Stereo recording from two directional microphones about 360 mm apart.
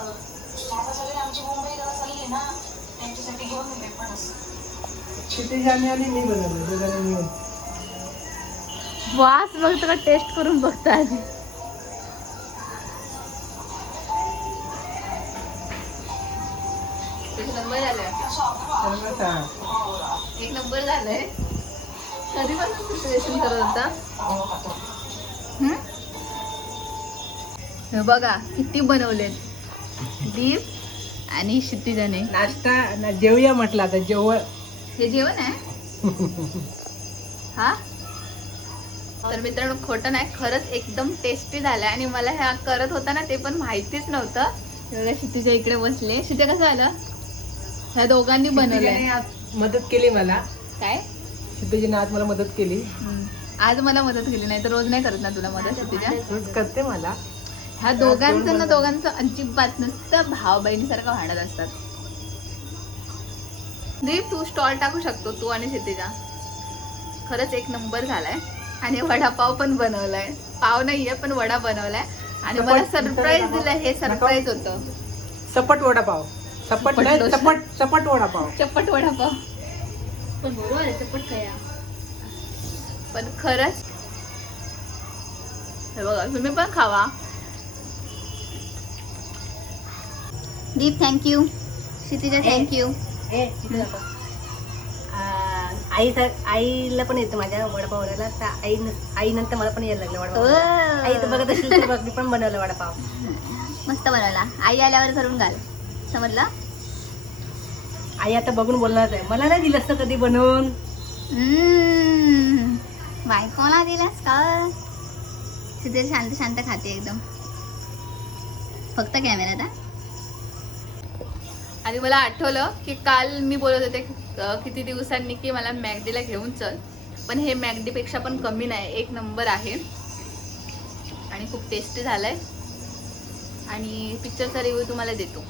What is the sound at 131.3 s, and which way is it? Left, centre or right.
A woman's voice, centre.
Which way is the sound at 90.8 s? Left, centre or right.
Centre.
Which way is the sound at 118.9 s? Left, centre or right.
Centre.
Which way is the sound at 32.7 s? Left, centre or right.
Left.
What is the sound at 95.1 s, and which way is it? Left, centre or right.
A woman's voice, centre.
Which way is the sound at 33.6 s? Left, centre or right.
Centre.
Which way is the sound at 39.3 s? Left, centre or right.
Centre.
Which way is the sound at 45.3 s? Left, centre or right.
Centre.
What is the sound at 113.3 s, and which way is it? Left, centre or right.
Speech, left.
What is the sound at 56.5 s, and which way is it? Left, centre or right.
Speech, centre.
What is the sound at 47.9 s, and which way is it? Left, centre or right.
A woman's voice, centre.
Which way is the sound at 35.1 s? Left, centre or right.
Centre.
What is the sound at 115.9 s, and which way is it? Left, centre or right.
A woman's voice, centre.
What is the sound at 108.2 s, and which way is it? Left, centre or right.
Speech, centre.